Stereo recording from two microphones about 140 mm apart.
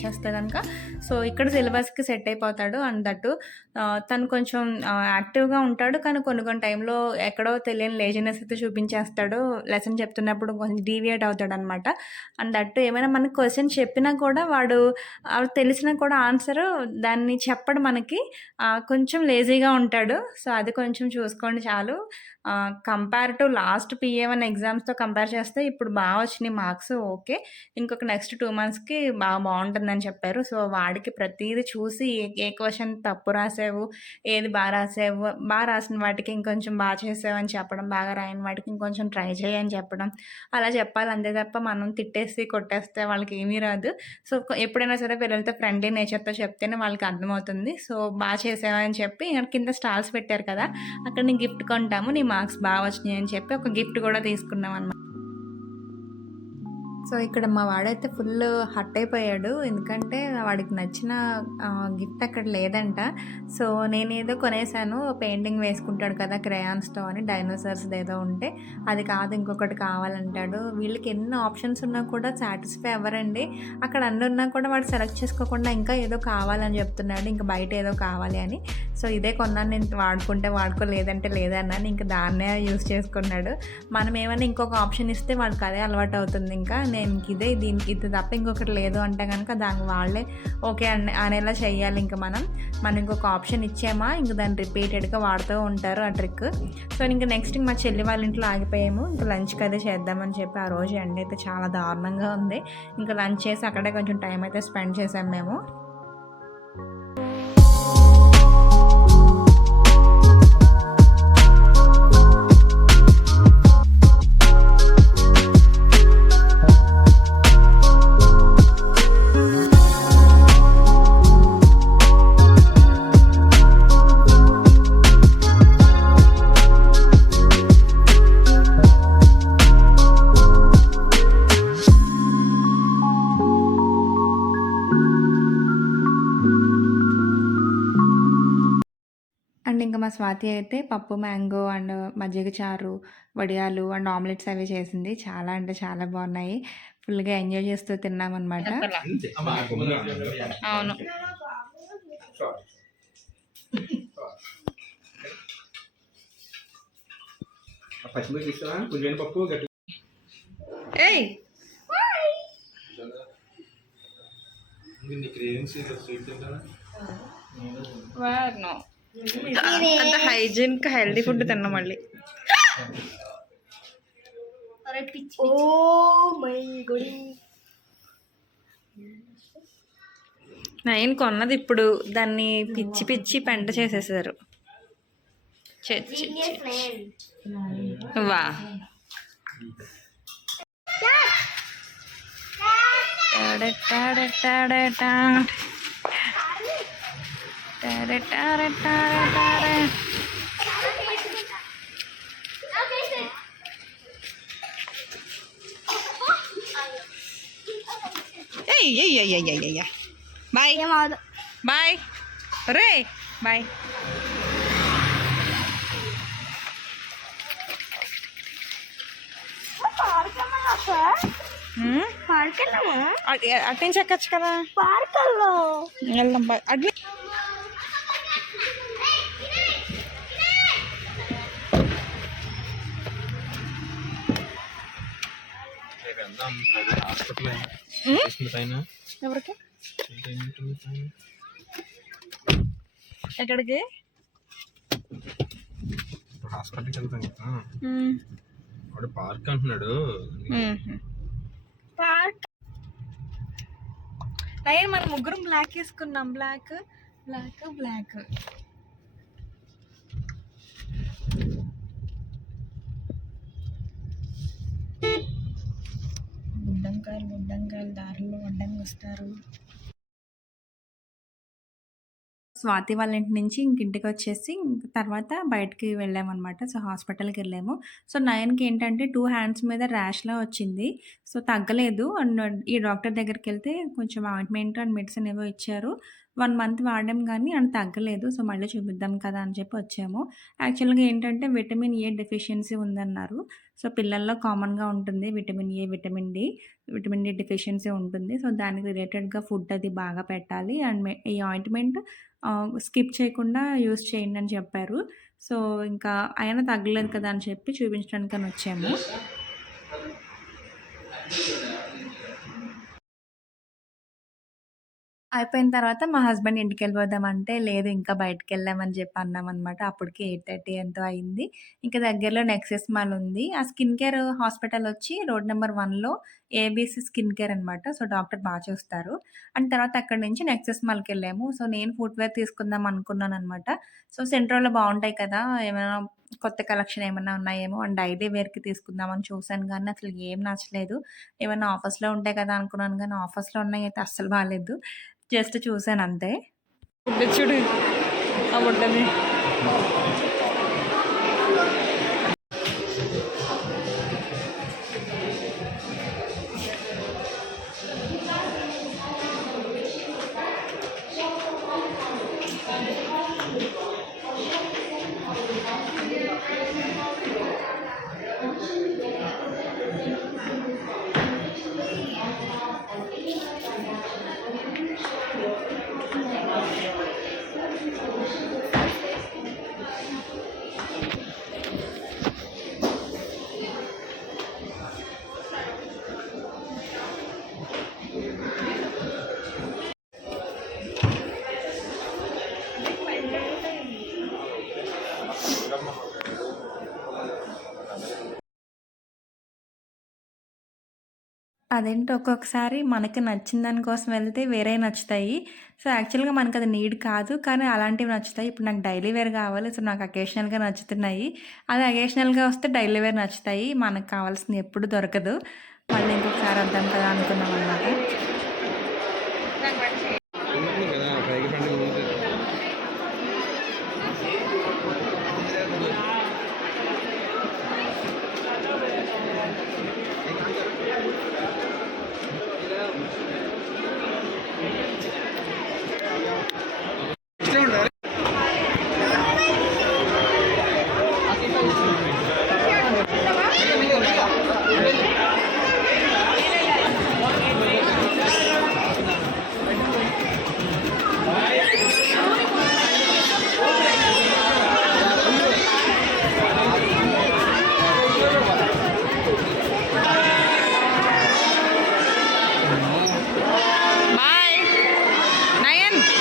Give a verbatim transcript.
వస్తే కనుక సో ఇక్కడ సిలబస్కి సెట్ అయిపోతాడు. అండ్ దట్టు తను కొంచెం యాక్టివ్గా ఉంటాడు, కానీ కొన్ని కొన్ని టైంలో ఎక్కడో తెలియని లేజినెస్ అయితే చూపించేస్తాడు. లెసన్ చెప్తున్నప్పుడు కొంచెం డీవియేట్ అవుతాడు అనమాట. అండ్ దట్టు ఏమైనా మనకి క్వశ్చన్ చెప్పినా కూడా వాడు తెలిసినా కూడా ఆన్సర్ దాన్ని చెప్పడు, మనకి కొంచెం లేజీగా ఉంటాడు. సో అది కొంచెం చూసుకోండి చాలు. Compare to last PA one ఎగ్జామ్స్తో compare చేస్తే ఇప్పుడు బాగా వచ్చినాయి మార్క్స్. ఓకే, ఇంకొక నెక్స్ట్ టూ మంత్స్కి బాగా బాగుంటుందని చెప్పారు. సో వాడికి ప్రతిదీ చూసి ఏ ఏ క్వశ్చన్ తప్పు రాసావు, ఏది బాగా రాసావు, బాగా రాసిన వాటికి ఇంకొంచెం బాగా చేసావు అని చెప్పడం, బాగా రాయని వాటికి ఇంకొంచెం ట్రై చేయని చెప్పడం, అలా చెప్పాలి. అంతే తప్ప మనం తిట్టేసి కొట్టేస్తే వాళ్ళకి ఏమీ రాదు. సో ఎప్పుడైనా సరే పిల్లలతో ఫ్రెండ్లీ నేచర్తో చెప్తేనే వాళ్ళకి అర్థమవుతుంది. సో బాగా చేసావని చెప్పి కింద స్టాల్స్ పెట్టారు కదా, అక్కడ నేను గిఫ్ట్ కొంటాము, నీ మార్క్స్ బాగా వచ్చినాయి అని చెప్పి ఒక గిఫ్ట్ కూడా తీసుకున్నాం అన్నమాట. సో ఇక్కడ మా వాడైతే ఫుల్ హట్ అయిపోయాడు, ఎందుకంటే వాడికి నచ్చిన గిఫ్ట్ అక్కడ లేదంట. సో నేనేదో కొనేసాను, పెయింటింగ్ వేసుకుంటాడు కదా క్రేయాన్స్తో అని, డైనోసార్స్ ఏదో ఉంటే అది కాదు ఇంకొకటి కావాలంటాడు. వీళ్ళకి ఎన్ని ఆప్షన్స్ ఉన్నా కూడా సాటిస్ఫై అవ్వరండి. అక్కడ అన్నీ ఉన్నా కూడా వాడు సెలెక్ట్ చేసుకోకుండా ఇంకా ఏదో కావాలని చెప్తున్నాడు, ఇంకా బయట ఏదో కావాలి అని. సో ఇదే కొన్నాను నేను, వాడుకుంటే వాడుకో లేదంటే లేదన్నాను, ఇంకా దాన్నే యూజ్ చేసుకున్నాడు. మనం ఏమైనా ఇంకొక ఆప్షన్ ఇస్తే వాడికి అదే అలవాటు అవుతుంది. ఇంకా నేను ఇదే దీనికి ఇది తప్ప ఇంకొకటి లేదు అంటే కనుక దానికి వాళ్ళే ఓకే అనే అనేలా చెయ్యాలి. ఇంకా మనం మనం ఇంకొక ఆప్షన్ ఇచ్చామా ఇంక దాన్ని రిపీటెడ్గా వాడుతూ ఉంటారు ఆ ట్రిక్. సో ఇంకా నెక్స్ట్ మా చెల్లి వాళ్ళ ఇంట్లో ఆగిపోయాము. ఇంకా లంచ్కి అదే చేద్దామని చెప్పి ఆ రోజు ఎండ అయితే చాలా దారుణంగా ఉంది. ఇంకా లంచ్ చేసి అక్కడే కొంచెం టైం అయితే స్పెండ్ చేసాం మేము. అండ్ ఇంకా మా స్వాతి అయితే పప్పు మ్యాంగో అండ్ మజ్జిగ చారు, వడియాలు అండ్ ఆమ్లెట్స్ అవి చేసింది. చాలా అంటే చాలా బాగున్నాయి, ఫుల్గా ఎంజాయ్ చేస్తూ తిన్నామన్నమాట. అవును, ఏయ్ అంత హైజీనిక్ హెల్దీ ఫుడ్ తిన్నా మళ్ళీ. నేను కొన్నది ఇప్పుడు, దాన్ని పిచ్చి పిచ్చి పెంట చేసేసారు. వా బాయ్ బాయ్ రే బాయ్. అటు నుంచి ఎక్కచ్చు కదా, వెళ్దాం బాయ్. అటు ఎవరికి ఎక్కడికి హాస్పిటల్కి వెళ్తాం కదా, వాడు పార్క్ అంటున్నాడు. పార్క్ అయ్యే మనం ముగ్గురం బ్లాక్ వేసుకున్నాం. బ్లాక్ బ్లాక్ బ్లాక్ గుడ్డంకాయలు గుడ్డంకాయలు దారిలో వడ్డంగా వస్తారు. స్వాతి వాళ్ళ ఇంటి నుంచి ఇంక ఇంటికి వచ్చేసి తర్వాత బయటకి వెళ్ళామన్నమాట. సో హాస్పిటల్కి వెళ్ళాము. సో నయన్కి ఏంటంటే టూ హ్యాండ్స్ మీద ర్యాష్లా వచ్చింది. సో తగ్గలేదు. అండ్ ఈ డాక్టర్ దగ్గరికి వెళ్తే కొంచెం ఆయింట్మెంట్ అండ్ మెడిసిన్ ఏవో ఇచ్చారు. వన్ మంత్ వాడాం కానీ అండ్ తగ్గలేదు. సో మళ్ళీ చూపిద్దాం కదా అని చెప్పి వచ్చాము. యాక్చువల్గా ఏంటంటే విటమిన్ ఏ డెఫిషియన్సీ ఉందన్నారు. సో పిల్లల్లో కామన్గా ఉంటుంది vitamin A, vitamin D vitamin D deficiency ఉంటుంది. సో దానికి రిలేటెడ్గా ఫుడ్ అది బాగా పెట్టాలి. అండ్ ఈ ఆయింట్మెంట్ స్కిప్ చేయకుండా యూస్ చేయండి అని చెప్పారు. సో ఇంకా అయినా తగ్గలేదు కదా అని చెప్పి చూపించడానికి వచ్చాము. అయిపోయిన తర్వాత మా హస్బెండ్ ఇంటికి వెళ్ళిపోదామంటే లేదు ఇంకా బయటకు వెళ్ళామని చెప్పి అన్నామన్నమాట. అప్పటికి ఎయిట్ థర్టీ ఎంతో అయింది. ఇంకా దగ్గరలో నెక్సెస్ మాల్ ఉంది. ఆ స్కిన్ కేర్ హాస్పిటల్ వచ్చి రోడ్ నెంబర్ వన్లో ఏబీసీ స్కిన్ కేర్ అనమాట. సో డాక్టర్ బాగా చూస్తారు. అండ్ తర్వాత అక్కడి నుంచి నెక్సెస్ మాల్కి వెళ్ళాము. సో నేను ఫుట్వేర్ తీసుకుందాం అనుకున్నాను అనమాట. సో సెంట్రోలో బాగుంటాయి కదా, ఏమైనా కొత్త కలెక్షన్ ఏమైనా ఉన్నాయేమో అండ్ డైలీ వేర్కి తీసుకుందామని చూసాను కానీ అసలు ఏం నచ్చలేదు. ఏమైనా ఆఫర్స్లో ఉంటాయి కదా అనుకున్నాను కానీ ఆఫర్స్లో ఉన్నాయి అయితే అస్సలు బాగాలేదు. జస్ట్ చూసాను అంతే. చూడు ఉంటుంది. అదేంటి ఒక్కొక్కసారి మనకి నచ్చిన దానికోసం వెళ్తే వేరే నచ్చుతాయి. సో యాక్చువల్గా మనకు అది నీడ్ కాదు కానీ అలాంటివి నచ్చుతాయి. ఇప్పుడు నాకు డైలీ వేర్ కావాలి. సో నాకు అకేషనల్గా నచ్చుతున్నాయి. అది అకేషనల్గా వస్తే డైలీ వేర్ నచ్చుతాయి. మనకు కావాల్సింది ఎప్పుడు దొరకదు. మళ్ళీ ఇంకొకసారి వద్దాం కదా అనుకున్నాం అన్నమాట.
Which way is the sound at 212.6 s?
20° right (ahead or behind).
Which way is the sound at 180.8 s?
Centre (ahead or behind).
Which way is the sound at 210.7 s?
10° left (ahead or behind).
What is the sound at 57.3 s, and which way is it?
A woman's voice, 35° left (ahead or behind).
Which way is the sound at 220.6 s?
15° right (ahead or behind).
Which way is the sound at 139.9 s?
20° left (ahead or behind).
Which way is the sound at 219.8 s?
20° right (ahead or behind).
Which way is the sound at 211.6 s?
5° right (ahead or behind).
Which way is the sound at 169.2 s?
10° right (ahead or behind).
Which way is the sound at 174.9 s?
Centre (ahead or behind).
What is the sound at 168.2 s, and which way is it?
Speech, 35° right (ahead or behind).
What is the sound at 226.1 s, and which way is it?
Speech, 60° right (ahead or behind).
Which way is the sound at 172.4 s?
5° right (ahead or behind).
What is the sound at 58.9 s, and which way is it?
A woman's voice, 20° left (ahead or behind).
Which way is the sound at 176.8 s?
50° right (ahead or behind).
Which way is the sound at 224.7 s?
35° right (ahead or behind).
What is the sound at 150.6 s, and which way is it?
Speech, centre (ahead or behind).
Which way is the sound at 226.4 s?
75° right (ahead or behind).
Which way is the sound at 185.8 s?
Centre (ahead or behind).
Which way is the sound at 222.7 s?
90° right.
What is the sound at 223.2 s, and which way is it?
Speech, 15° right (ahead or behind).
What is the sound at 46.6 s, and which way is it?
Speech, 5° left (ahead or behind).